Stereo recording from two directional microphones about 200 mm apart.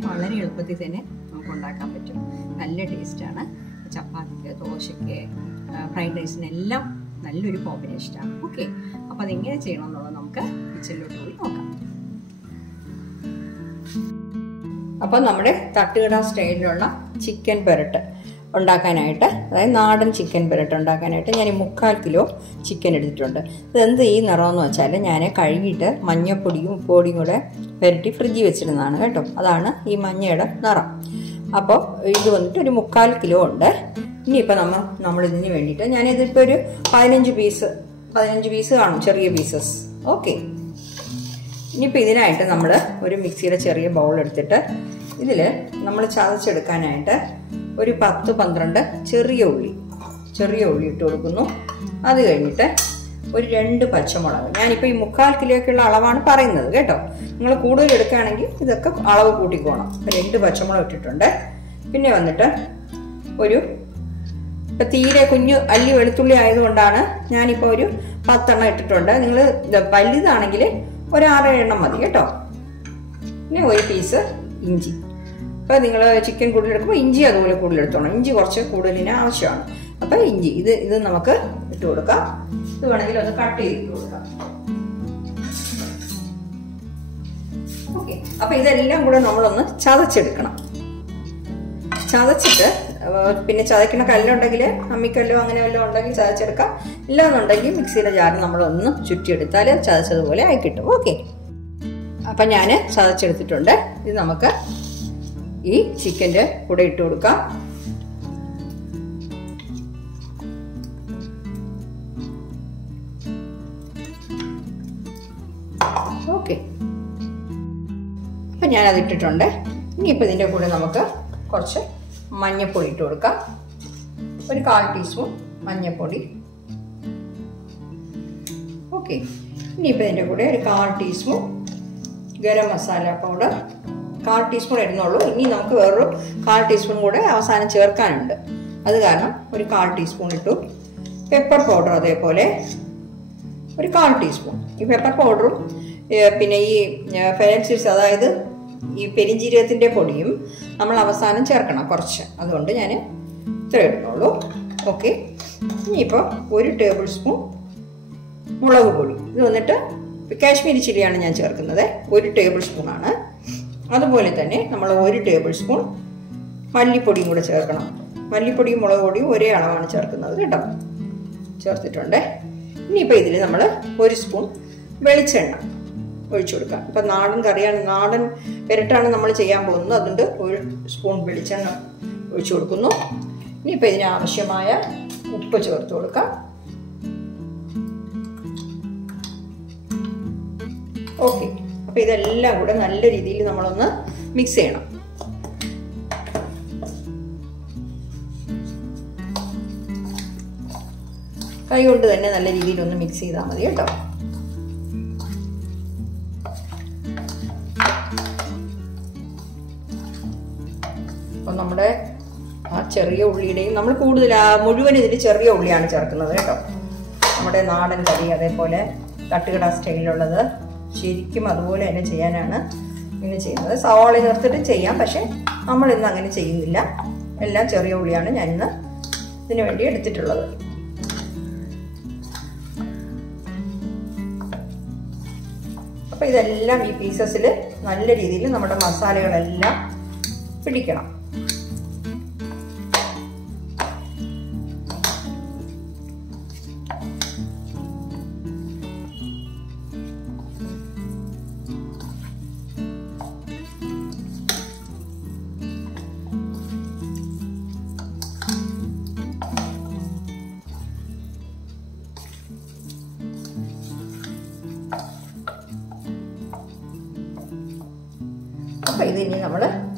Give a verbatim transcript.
വളരെ എളുപ്പത്തിൽ തന്നെ നമുക്ക് ഉണ്ടാക്കാൻ പറ്റും. നല്ല ടേസ്റ്റാണ്. ചപ്പാത്തിക്ക്, ദോശയ്ക്ക്, ഫ്രൈഡ് റൈസിനെല്ലാം നല്ലൊരു കോമ്പിനേഷനാണ്. ഓക്കെ, അപ്പോൾ അതെങ്ങനെ ചെയ്യണമെന്നുള്ളത് നമുക്ക് കിച്ചണിലോട്ട് പോയി നോക്കാം. അപ്പം നമ്മുടെ തട്ടുകട സ്റ്റൈലിലുള്ള ചിക്കൻ പെരട്ട് ഉണ്ടാക്കാനായിട്ട്, അതായത് നാടൻ ചിക്കൻ പെരട്ട് ഉണ്ടാക്കാനായിട്ട് ഞാൻ മുക്കാൽ കിലോ ചിക്കൻ എടുത്തിട്ടുണ്ട്. ഇതെന്ത് ഈ നിറമെന്ന് വെച്ചാൽ ഞാൻ കഴുകിയിട്ട് മഞ്ഞപ്പൊടിയും ഉപ്പുപൊടിയും കൂടെ പെരട്ടി ഫ്രിഡ്ജിൽ വെച്ചിരുന്നതാണ് കേട്ടോ. അതാണ് ഈ മഞ്ഞയുടെ നിറം. അപ്പോൾ ഇത് വന്നിട്ട് ഒരു മുക്കാൽ കിലോ ഉണ്ട്. ഇനിയിപ്പോൾ നമ്മൾ നമ്മളിതിന് വേണ്ടിയിട്ട് ഞാനിതിപ്പോൾ ഒരു പതിനഞ്ച് പീസ് പതിനഞ്ച് പീസ് കാണും, ചെറിയ പീസസ്. ഓക്കെ, ഇനിയിപ്പോൾ ഇതിനായിട്ട് നമ്മൾ ഒരു മിക്സിയുടെ ചെറിയ ബൗൾ എടുത്തിട്ട് ഇതിൽ നമ്മൾ ചതച്ചെടുക്കാനായിട്ട് ഒരു പത്ത് പന്ത്രണ്ട് ചെറിയ ഉള്ളി ചെറിയ ഉള്ളി ഇട്ട് കൊടുക്കുന്നു. അത് കഴിഞ്ഞിട്ട് ഒരു രണ്ട് പച്ചമുളക്. ഞാനിപ്പോൾ ഈ മുക്കാൽ കിലോയ്ക്കുള്ള അളവാണ് പറയുന്നത് കേട്ടോ. നിങ്ങൾ കൂടുതൽ എടുക്കുകയാണെങ്കിൽ ഇതൊക്കെ അളവ് കൂട്ടിക്കോണം. അപ്പം രണ്ട് പച്ചമുളക് ഇട്ടിട്ടുണ്ട്. പിന്നെ വന്നിട്ട് ഒരു ഇപ്പം തീരെ കുഞ്ഞു അല്ലി വെളുത്തുള്ളി ആയതുകൊണ്ടാണ് ഞാനിപ്പോൾ ഒരു പത്തെണ്ണം ഇട്ടിട്ടുണ്ട്. നിങ്ങൾ വലുതാണെങ്കിൽ ഒരു ആറ് എണ്ണം മതി കേട്ടോ. പിന്നെ ഒരു പീസ് ഇഞ്ചി. അപ്പോൾ നിങ്ങൾ ചിക്കൻ കൂടുതലെടുക്കുമ്പോൾ ഇഞ്ചി അതുപോലെ കൂടുതലെടുത്തോണം. ഇഞ്ചി കുറച്ച് കൂടുതലിന് ആവശ്യമാണ്. അപ്പം ഇഞ്ചി ഇത് ഇത് നമുക്ക് ഇട്ട് കൊടുക്കാം. ഇത് വേണമെങ്കിൽ ഒന്ന് കട്ട് ചെയ്തിട്ട് കൊടുക്കാം. ഓക്കെ, അപ്പം ഇതെല്ലാം കൂടെ നമ്മളൊന്ന് ചതച്ചെടുക്കണം. ചതച്ചിട്ട് പിന്നെ ചതയ്ക്കണ കല്ലുണ്ടെങ്കിൽ അമ്മിക്കല്ലോ അങ്ങനെ വല്ലതും ഉണ്ടെങ്കിൽ ചതച്ചെടുക്കാം. ഇല്ലാന്നുണ്ടെങ്കിൽ മിക്സിയുടെ ജാറിൽ നമ്മളൊന്ന് ചുറ്റിയെടുത്താൽ ചതച്ചതുപോലെ ആയി കിട്ടും. ഓക്കെ, അപ്പം ഞാൻ ചതച്ചെടുത്തിട്ടുണ്ട്. ഇത് നമുക്ക് ഈ ചിക്കൻ്റെ കൂടെ ഇട്ട് കൊടുക്കാം. ഓക്കെ, അപ്പം ഞാനത് ഇട്ടിട്ടുണ്ട്. ഇനിയിപ്പോൾ ഇതിൻ്റെ കൂടെ നമുക്ക് കുറച്ച് മഞ്ഞൾപ്പൊടി ഇട്ട് കൊടുക്കാം. ഒരു കാൽ ടീസ്പൂൺ മഞ്ഞൾപ്പൊടി. ഓക്കെ, ഇനിയിപ്പോൾ ഇതിൻ്റെ കൂടെ ഒരു കാൽ ടീസ്പൂൺ ഗരം മസാല പൗഡർ. കാൽ ടീസ്പൂൺ ഇടുന്നുള്ളൂ. ഇനി നമുക്ക് വേറൊരു കാൽ ടീസ്പൂൺ കൂടെ അവസാനം ചേർക്കാനുണ്ട്. അത് കാരണം ഒരു കാൽ ടീസ്പൂൺ ഇട്ടു. പെപ്പർ പൗഡർ അതേപോലെ ഒരു കാൽ ടീസ്പൂൺ. ഈ പെപ്പർ പൗഡറും പിന്നെ ഈ ഫെനൽ സീഡ്സ്, അതായത് ഈ പെരിഞ്ജീരകത്തിൻ്റെ പൊടിയും നമ്മൾ അവസാനം ചേർക്കണം കുറച്ച്. അതുകൊണ്ട് ഞാൻ ഇത്ര ഇടുന്നുള്ളൂ. ഓക്കെ, ഇനിയിപ്പോൾ ഒരു ടേബിൾ സ്പൂൺ മുളക് പൊടി. ഇത് വന്നിട്ട് കാശ്മീരി ചില്ലിയാണ് ഞാൻ ചേർക്കുന്നത്. ഒരു ടേബിൾ സ്പൂണാണ്. അതുപോലെ തന്നെ നമ്മൾ ഒരു ടേബിൾ സ്പൂൺ മല്ലിപ്പൊടിയും കൂടെ ചേർക്കണം. മല്ലിപ്പൊടിയും മുളക് പൊടിയും ഒരേ അളവാണ് ചേർക്കുന്നത് കേട്ടോ. ചേർത്തിട്ടുണ്ട്. ഇനിയിപ്പോൾ ഇതിൽ നമ്മൾ ഒരു സ്പൂൺ വെളിച്ചെണ്ണ ഒഴിച്ചു കൊടുക്കാം. ഇപ്പം നാടൻ കറിയാണ്, നാടൻ പെരട്ടാണ് നമ്മൾ ചെയ്യാൻ പോകുന്നത്. അതുകൊണ്ട് ഒരു സ്പൂൺ വെളിച്ചെണ്ണ ഒഴിച്ചു കൊടുക്കുന്നു. ഇനിയിപ്പോൾ ഇതിനാവശ്യമായ ഉപ്പ് ചേർത്ത് കൊടുക്കാം. ഓക്കെ, അപ്പോൾ ഇതെല്ലാം കൂടെ നല്ല രീതിയിൽ നമ്മളൊന്ന് മിക്സ് ചെയ്യണം. കൈ കൊണ്ട് തന്നെ നല്ല രീതിയിൽ ഒന്ന് മിക്സ് ചെയ്താൽ മതി കേട്ടോ. അപ്പം നമ്മുടെ ആ ചെറിയ ഉള്ളിയുടെയും നമ്മൾ കൂടുതൽ മുഴുവൻ ഇതിൽ ചെറിയ ഉള്ളിയാണ് ചേർക്കുന്നത് കേട്ടോ. നമ്മുടെ നാടൻ കറി അതേപോലെ തട്ടുകട സ്റ്റൈലിലുള്ളത് ശരിക്കും അതുപോലെ തന്നെ ചെയ്യാനാണ് ഇങ്ങനെ ചെയ്യുന്നത്. സവാള ചേർത്തിട്ട് ചെയ്യാം, പക്ഷെ നമ്മളിന്ന് അങ്ങനെ ചെയ്യുന്നില്ല. എല്ലാം ചെറിയ ഉള്ളിയാണ് ഞാൻ ഇന്ന് ഇതിനു വേണ്ടി എടുത്തിട്ടുള്ളത്. അപ്പം ഇതെല്ലാം ഈ പീസസിൽ നല്ല രീതിയിൽ നമ്മുടെ മസാലകളെല്ലാം പിടിക്കണം. അപ്പോൾ ഇതിനി നമ്മൾ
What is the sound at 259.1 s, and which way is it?
Stir, centre (ahead or behind).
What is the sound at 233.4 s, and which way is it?
Music, centre (ahead or behind).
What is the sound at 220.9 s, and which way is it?
Speech, 10° right (ahead or behind).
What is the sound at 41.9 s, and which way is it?
A woman's voice, 55° left (ahead or behind).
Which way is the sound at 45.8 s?
55° left (ahead or behind).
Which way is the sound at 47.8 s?
55° left (ahead or behind).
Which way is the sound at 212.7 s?
30° right (ahead or behind).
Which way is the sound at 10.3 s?
Centre (ahead or behind).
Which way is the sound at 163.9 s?
40° right (ahead or behind).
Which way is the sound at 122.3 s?
20° right (ahead or behind).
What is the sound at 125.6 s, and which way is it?
Speech, 15° right (ahead or behind).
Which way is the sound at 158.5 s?
Centre (ahead or behind).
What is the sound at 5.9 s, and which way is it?
Speech, 5° right (ahead or behind).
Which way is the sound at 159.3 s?
45° right (ahead or behind).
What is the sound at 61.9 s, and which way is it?
Speech, 60° left (ahead or behind).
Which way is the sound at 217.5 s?
15° right (ahead or behind).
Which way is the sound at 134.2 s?
30° right (ahead or behind).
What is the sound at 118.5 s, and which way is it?
Speech, 40° right (ahead or behind).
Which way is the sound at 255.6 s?
Centre (ahead or behind).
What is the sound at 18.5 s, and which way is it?
A woman's voice, 30° left (ahead or behind).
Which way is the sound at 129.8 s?
40° right (ahead or behind).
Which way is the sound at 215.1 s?
20° right (ahead or behind).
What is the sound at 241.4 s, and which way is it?
Music, centre (ahead or behind).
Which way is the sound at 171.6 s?
45° right (ahead or behind).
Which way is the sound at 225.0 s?
5° right (ahead or behind).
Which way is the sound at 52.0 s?
55° left (ahead or behind).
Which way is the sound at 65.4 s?
50° left (ahead or behind).